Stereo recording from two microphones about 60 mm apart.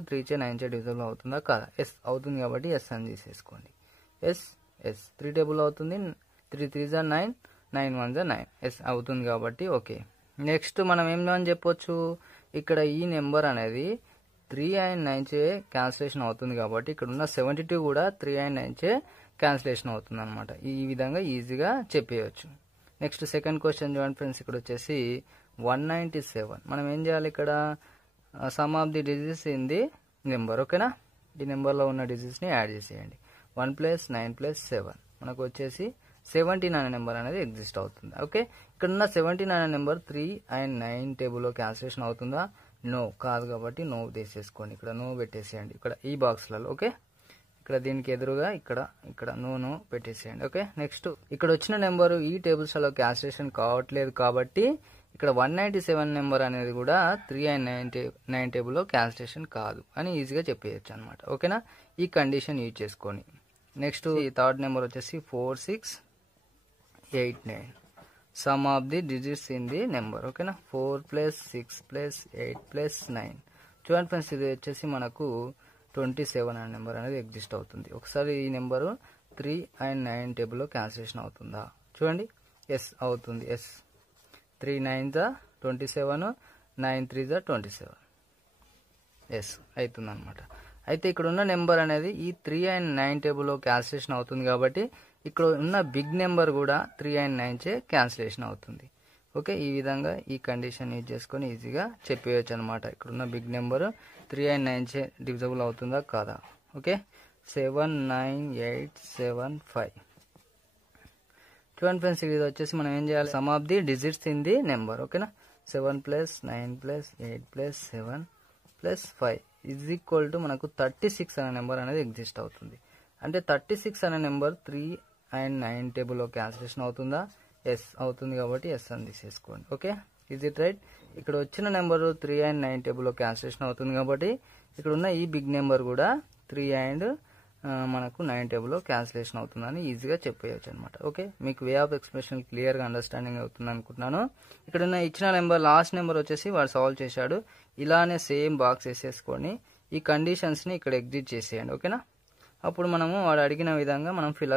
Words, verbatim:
Three చే nine చే divisible అవుతుందా కాదా? ఎస్ అవుతుంది కాబట్టి ఎస్ అని తీసేసుకోండి. ఎస్ ఎస్ త్రీ టేబుల్ అవుతుంది. త్రీ త్రీ జా నైన్, నైన్ వన్ జా నైన్, ఎస్ అవుతుంది కాబట్టి ఓకే. నెక్స్ట్ మనం ఏమని చెప్పొచ్చు, ఇక్కడ ఈ నెంబర్ అనేది త్రీ అండ్ నైన్ చే క్యాన్సిలేషన్ అవుతుంది కాబట్టి ఇక్కడ ఉన్న సెవెంటీ టూ కూడా త్రీ అండ్ నైన్ చే క్యాన్సిలేషన్ అవుతుంది అనమాట. ఈ విధంగా ఈజీగా చెప్పేయచ్చు. నెక్స్ట్ సెకండ్ క్వశ్చన్ చూడండి ఫ్రెండ్స్, ఇక్కడ వచ్చేసి వన్ నైంటీ సెవెన్. మనం ఏం చేయాలి, ఇక్కడ some of the digits in the number, ఓకేనా? ఈ నెంబర్లో ఉన్న డిజిట్స్ని యాడ్ చేసేయండి. One plus nine plus seven మనకు వచ్చేసి సెవెంటీన్ అనే నెంబర్ అనేది ఎగ్జిస్ట్ అవుతుంది. ఓకే, ఇక్కడ ఉన్న సెవెంటీన్ అనే నెంబర్ త్రీ అండ్ నైన్ టేబుల్లో క్యాన్సిలేషన్ అవుతుందా? నో కాదు కాబట్టి నో తీసేసుకోండి. ఇక్కడ నో పెట్టేసేయండి ఇక్కడ ఈ బాక్స్లలో. ఓకే, ఇక్కడ దీనికి ఎదురుగా ఇక్కడ ఇక్కడ నో నో పెట్టేసేయండి. ఓకే, నెక్స్ట్ ఇక్కడ వచ్చిన నెంబరు ఈ టేబుల్స్లో క్యాన్సిలేషన్ కావట్లేదు కాబట్టి ఇక్కడ వన్ నైంటీ సెవెన్ నెంబర్ అనేది కూడా త్రీ అండ్ నైన్ టే నైన్ టేబుల్లో క్యాన్సిలేషన్ కాదు అని ఈజీగా చెప్పేయచ్చు అనమాట. ఓకేనా, ఈ కండిషన్ యూజ్ చేసుకొని. నెక్స్ట్ ఈ థర్డ్ నెంబర్ వచ్చేసి four six eight nine. Some of the digits in the number, ఓకేనా? Four plus six plus eight plus nine. చూడండి ఫ్రెండ్స్, ఇది వచ్చేసి మనకు ట్వంటీ సెవెన్ అనే నెంబర్ అనేది ఎగ్జిస్ట్ అవుతుంది. ఒకసారి ఈ నెంబరు త్రీ అండ్ నైన్ టేబుల్లో క్యాన్సిలేషన్ అవుతుందా? చూడండి, ఎస్ అవుతుంది. ఎస్ త్రీ నైన్ జా ట్వంటీ సెవెన్, నైన్ త్రీ జా ట్వంటీ సెవెన్, ఎస్ అవుతుంది అనమాట. అయితే ఇక్కడ ఉన్న నెంబర్ అనేది ఈ త్రీ అండ్ నైన్ టేబుల్లో క్యాన్సిలేషన్ అవుతుంది కాబట్టి ఇక్కడ ఉన్న బిగ్ నెంబర్ కూడా త్రీ అండ్ నైన్ చే క్యాన్సిలేషన్ అవుతుంది. ఓకే, ఈ విధంగా ఈ కండిషన్ యూజ్ చేసుకొని ఈజీగా చెప్పేయచ్చు అనమాట. ఇక్కడున్న big number three and nine చే డివిజబుల్ అవుతుందా కాదా? Okay, seven nine eight seven five. చూడండి ఫ్రెండ్స్, ఇది వచ్చేసి మనం ఏం చేయాలి, some of the digits in the number, ఓకేనా? Seven plus nine plus eight plus seven plus five is equal to మనకు థర్టీ సిక్స్ అనే నెంబర్ అనేది ఎగ్జిస్ట్ అవుతుంది. అంటే థర్టీ సిక్స్ అనే నెంబర్ త్రీ అండ్ నైన్ టేబుల్లో క్యాన్సిలేషన్ అవుతుందా? ఎస్ అవుతుంది కాబట్టి ఎస్ అని తీసేసుకోండి. Okay, is it right? ఇక్కడ వచ్చిన నెంబరు త్రీ అండ్ నైన్ టేబుల్లో క్యాన్సిలేషన్ అవుతుంది కాబట్టి ఇక్కడ ఉన్న ఈ బిగ్ నెంబర్ కూడా త్రీ అండ్ మనకు నైన్ టేబుల్లో క్యాన్సిలేషన్ అవుతుందని ఈజీగా చెప్పేయచ్చు అనమాట. ఓకే, మీకు వే ఆఫ్ ఎక్స్ప్రెషన్ క్లియర్గా అండర్స్టాండింగ్ అవుతుంది అనుకుంటున్నాను. ఇక్కడ ఉన్న ఇచ్చిన నెంబర్ లాస్ట్ నెంబర్ వచ్చేసి వాడు సాల్వ్ చేశాడు. ఇలానే సేమ్ బాక్స్ వేసేసుకొని ఈ కండిషన్స్ని ఇక్కడ ఎగ్జిట్ చేసేయండి. ఓకేనా, అప్పుడు మనము వాడు అడిగిన విధంగా మనం ఫిల్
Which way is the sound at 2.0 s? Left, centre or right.
Right.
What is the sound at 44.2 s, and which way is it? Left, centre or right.
Speech, right.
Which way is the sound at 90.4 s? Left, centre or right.
Right.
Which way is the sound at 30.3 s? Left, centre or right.
Right.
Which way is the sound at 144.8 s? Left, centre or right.
Centre.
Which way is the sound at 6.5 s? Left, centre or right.
Right.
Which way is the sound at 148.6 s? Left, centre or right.
Centre.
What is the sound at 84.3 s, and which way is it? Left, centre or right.
Speech, right.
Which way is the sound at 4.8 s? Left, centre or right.
Right.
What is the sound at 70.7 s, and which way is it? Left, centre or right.
Speech, right.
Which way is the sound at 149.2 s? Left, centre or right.
Right.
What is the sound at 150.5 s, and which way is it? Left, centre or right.
Speech, centre.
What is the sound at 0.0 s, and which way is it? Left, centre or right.
Speech, right.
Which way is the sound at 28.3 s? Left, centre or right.
Centre.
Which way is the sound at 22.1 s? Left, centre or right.
Right.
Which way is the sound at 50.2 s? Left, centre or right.
Right.